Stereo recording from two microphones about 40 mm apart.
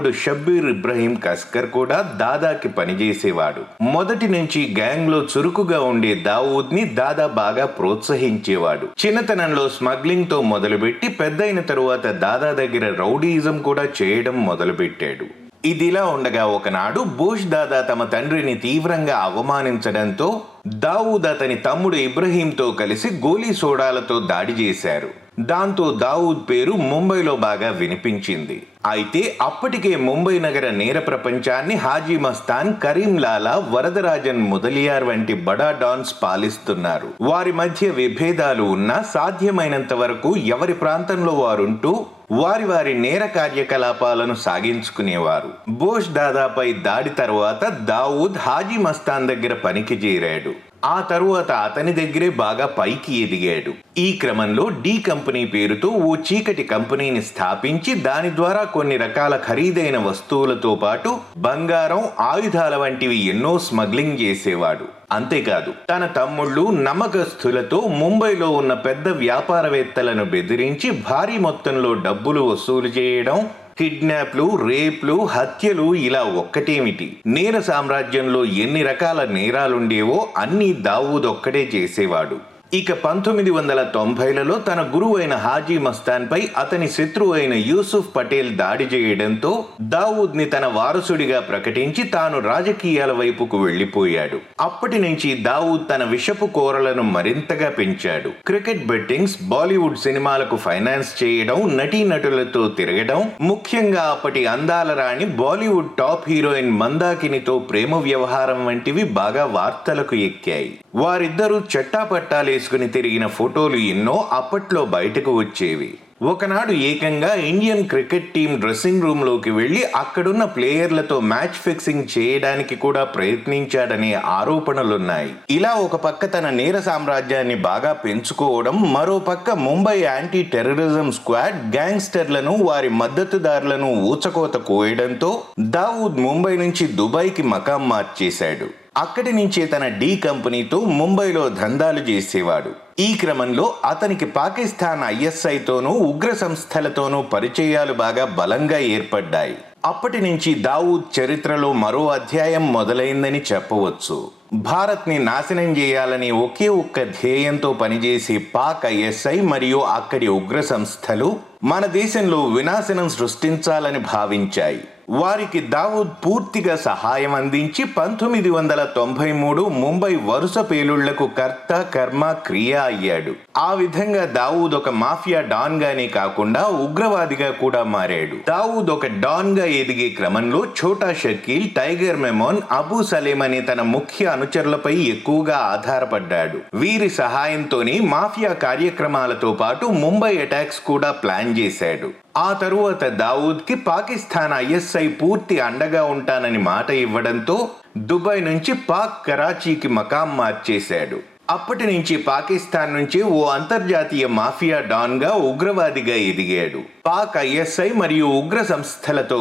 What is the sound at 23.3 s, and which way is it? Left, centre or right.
A man's voice, centre.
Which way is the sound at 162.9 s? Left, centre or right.
Centre.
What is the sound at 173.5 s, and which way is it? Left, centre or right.
A man's voice, centre.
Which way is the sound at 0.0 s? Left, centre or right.
Centre.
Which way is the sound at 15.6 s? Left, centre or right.
Centre.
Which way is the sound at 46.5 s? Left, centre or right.
Centre.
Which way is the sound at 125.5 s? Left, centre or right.
Centre.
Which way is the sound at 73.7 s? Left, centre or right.
Centre.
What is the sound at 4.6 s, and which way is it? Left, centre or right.
A man's voice, centre.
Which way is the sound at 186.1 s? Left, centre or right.
Centre.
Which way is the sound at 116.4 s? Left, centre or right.
Centre.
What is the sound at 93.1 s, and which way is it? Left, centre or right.
A man's voice, centre.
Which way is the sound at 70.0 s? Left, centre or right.
Centre.